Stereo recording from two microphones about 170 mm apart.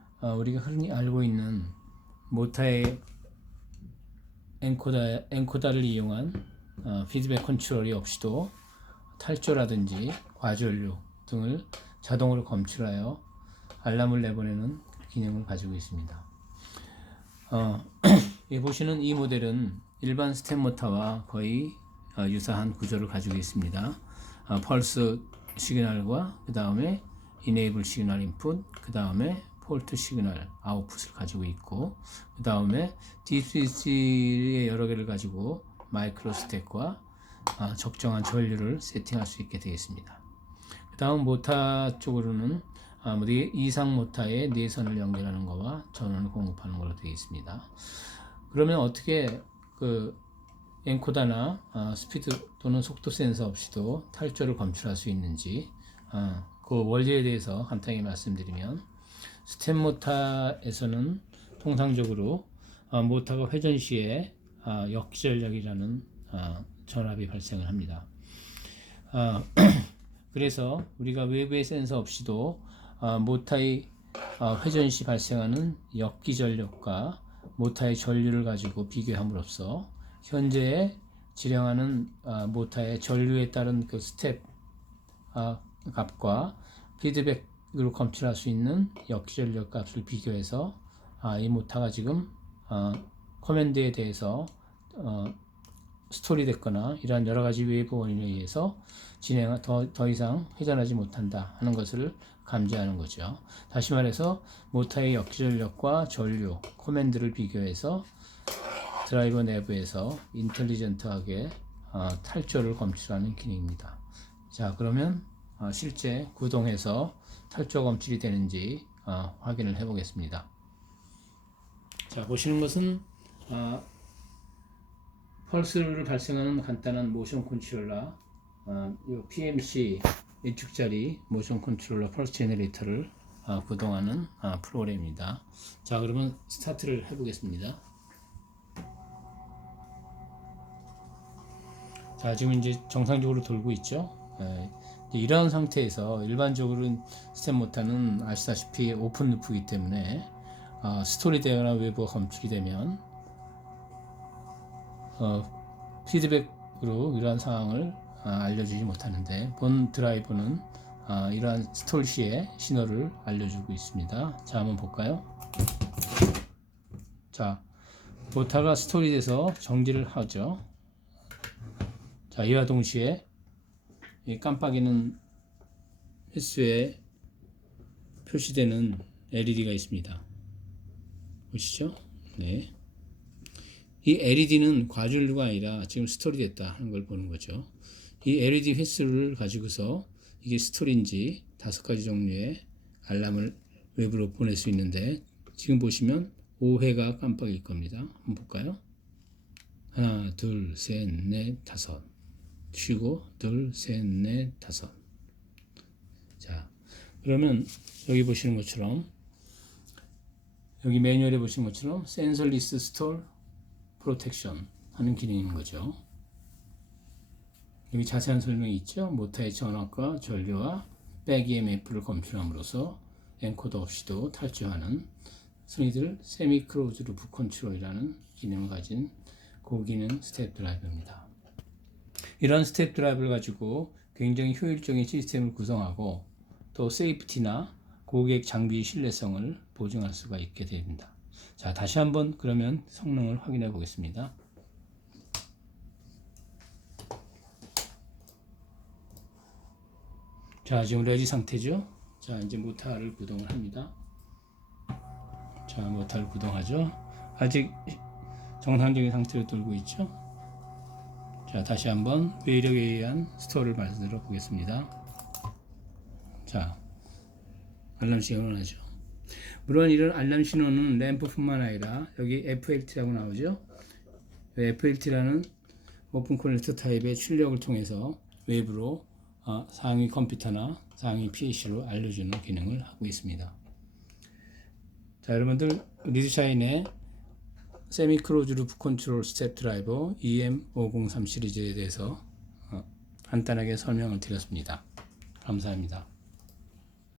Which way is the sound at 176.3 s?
35° right (ahead or behind).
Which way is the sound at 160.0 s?
25° right (ahead or behind).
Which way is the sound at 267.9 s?
65° right (ahead or behind).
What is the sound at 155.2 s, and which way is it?
Speech, 30° right (ahead or behind).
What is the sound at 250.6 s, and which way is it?
Speech, 40° right (ahead or behind).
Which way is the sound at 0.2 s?
30° right (ahead or behind).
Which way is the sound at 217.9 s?
30° right (ahead or behind).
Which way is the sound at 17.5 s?
30° right (ahead or behind).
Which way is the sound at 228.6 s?
25° right (ahead or behind).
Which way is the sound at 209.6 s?
30° right (ahead or behind).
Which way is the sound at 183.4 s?
45° right (ahead or behind).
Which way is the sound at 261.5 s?
45° right (ahead or behind).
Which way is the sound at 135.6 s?
40° right (ahead or behind).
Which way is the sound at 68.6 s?
45° right (ahead or behind).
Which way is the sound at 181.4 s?
40° right (ahead or behind).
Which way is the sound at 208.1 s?
50° right (ahead or behind).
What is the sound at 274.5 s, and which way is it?
Speech, 80° right.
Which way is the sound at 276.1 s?
65° right (ahead or behind).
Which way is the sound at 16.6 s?
30° right (ahead or behind).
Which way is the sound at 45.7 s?
25° right (ahead or behind).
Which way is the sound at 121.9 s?
45° right (ahead or behind).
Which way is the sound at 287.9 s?
30° right (ahead or behind).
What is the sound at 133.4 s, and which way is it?
Speech, 35° right (ahead or behind).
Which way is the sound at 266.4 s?
55° right (ahead or behind).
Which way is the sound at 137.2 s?
60° right (ahead or behind).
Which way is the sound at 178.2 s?
35° right (ahead or behind).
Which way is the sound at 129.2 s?
75° right (ahead or behind).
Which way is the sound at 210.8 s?
25° right (ahead or behind).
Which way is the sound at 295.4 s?
40° right (ahead or behind).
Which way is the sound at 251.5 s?
50° right (ahead or behind).